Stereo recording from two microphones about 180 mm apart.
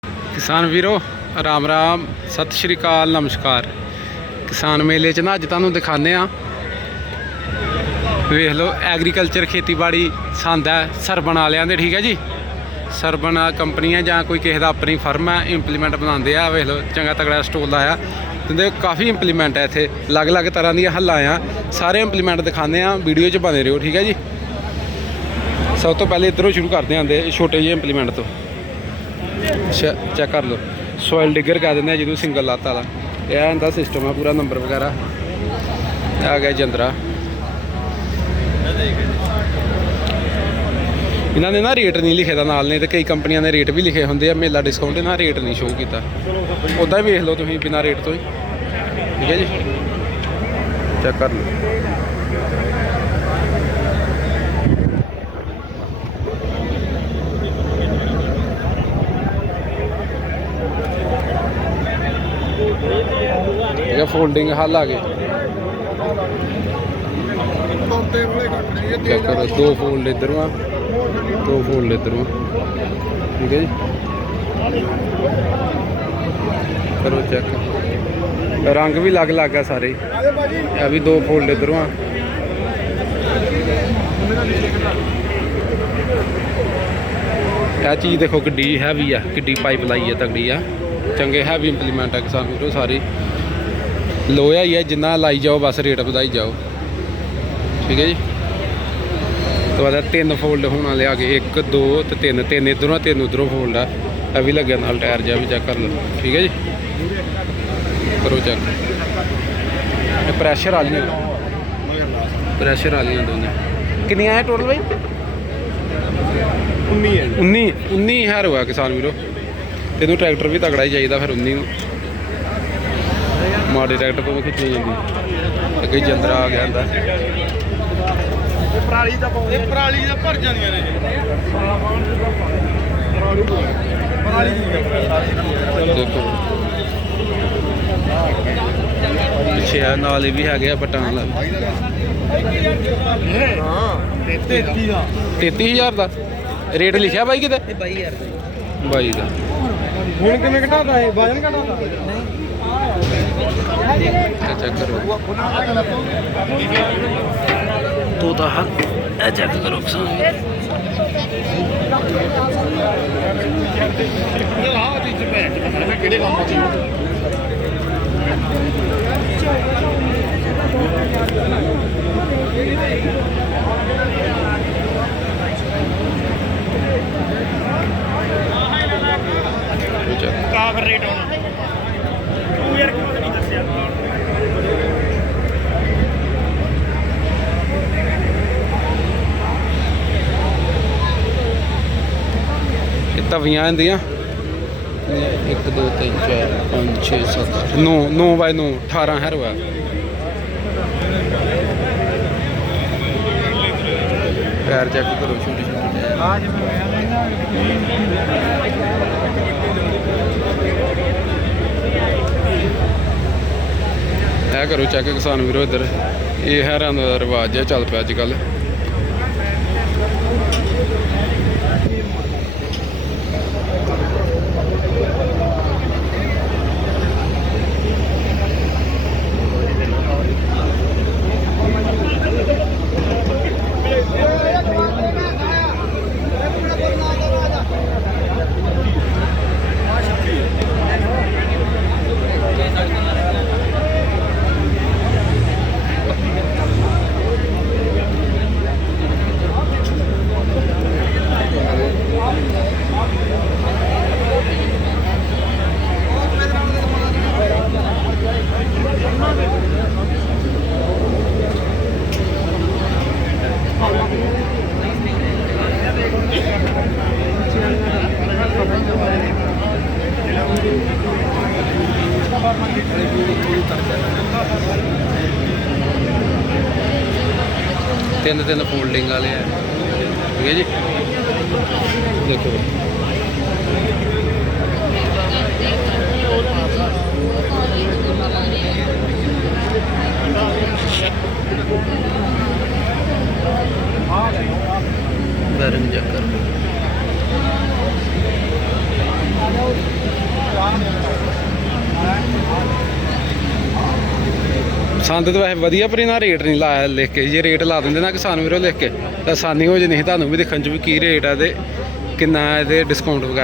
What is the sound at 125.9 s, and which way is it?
Speech, 15° right (ahead or behind).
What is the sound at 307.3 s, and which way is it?
Speech, 15° right (ahead or behind).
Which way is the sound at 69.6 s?
10° right (ahead or behind).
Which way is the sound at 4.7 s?
15° right (ahead or behind).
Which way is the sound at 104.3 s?
15° right (ahead or behind).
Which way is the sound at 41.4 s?
10° right (ahead or behind).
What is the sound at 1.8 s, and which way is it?
A man's voice, 10° right (ahead or behind).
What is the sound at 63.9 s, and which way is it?
A man's voice, 25° right (ahead or behind).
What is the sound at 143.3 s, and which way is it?
Speech, 60° right (ahead or behind).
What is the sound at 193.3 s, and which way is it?
A man's voice, 5° right (ahead or behind).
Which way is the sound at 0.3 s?
10° right (ahead or behind).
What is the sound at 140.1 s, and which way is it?
Speech, 10° right (ahead or behind).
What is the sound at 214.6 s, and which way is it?
Speech, 10° right (ahead or behind).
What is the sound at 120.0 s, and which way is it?
Speech, 35° right (ahead or behind).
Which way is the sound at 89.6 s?
10° right (ahead or behind).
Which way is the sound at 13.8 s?
15° right (ahead or behind).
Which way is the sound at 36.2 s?
15° right (ahead or behind).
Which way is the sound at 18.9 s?
5° right (ahead or behind).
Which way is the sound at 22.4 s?
15° right (ahead or behind).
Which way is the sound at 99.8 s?
10° right (ahead or behind).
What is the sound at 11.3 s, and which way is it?
Speech, centre (ahead or behind).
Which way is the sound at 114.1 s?
15° right (ahead or behind).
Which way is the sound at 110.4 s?
15° right (ahead or behind).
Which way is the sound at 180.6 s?
45° right (ahead or behind).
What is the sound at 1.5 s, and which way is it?
Speech, 5° left (ahead or behind).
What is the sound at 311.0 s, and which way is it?
Speech, 10° right (ahead or behind).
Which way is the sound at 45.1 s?
20° right (ahead or behind).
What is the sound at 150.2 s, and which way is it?
A man's voice, 40° left (ahead or behind).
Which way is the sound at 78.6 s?
10° right (ahead or behind).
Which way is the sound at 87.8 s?
20° right (ahead or behind).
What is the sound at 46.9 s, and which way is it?
A man's voice, 20° right (ahead or behind).